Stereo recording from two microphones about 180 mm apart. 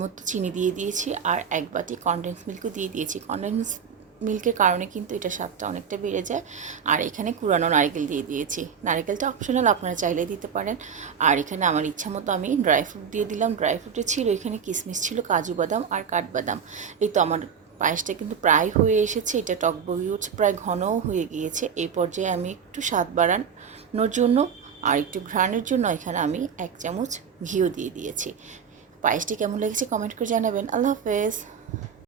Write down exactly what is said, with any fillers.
মতো চিনি দিয়ে দিয়েছি আর এক বাটি কনডেন্স মিল্কও দিয়ে দিয়েছি। কনডেন্স মিল্কের কারণে কিন্তু এটা স্বাদটা অনেকটা বেড়ে যায়। আর এখানে কুড়ানো নারকেল দিয়ে দিয়েছি। নারকেলটা অপশনাল, আপনারা চাইলে দিতে পারেন। আর এখানে আমার ইচ্ছা মতো আমি ড্রাই ফ্রুট দিয়ে দিলাম। ড্রাই ফ্রুটে ছিল এখানে কিশমিশ ছিল, কাজু বাদাম আর কাঠবাদাম। এই তো আমার পায়েসটা কিন্তু প্রায় হয়ে এসেছে, এটা টকবগি উঠছে, প্রায় ঘনও হয়ে গিয়েছে। এই পর্যায়ে আমি একটু স্বাদ বাড়ানোর জন্য আর একটু ঘ্রাণের জন্য এখানে আমি এক চামচ ঘিও দিয়ে দিয়েছি। পায়েসটি কেমন লেগেছে কমেন্ট করে জানাবেন। আল্লাহ হাফেজ।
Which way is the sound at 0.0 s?
45° right (ahead or behind).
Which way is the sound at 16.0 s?
45° right (ahead or behind).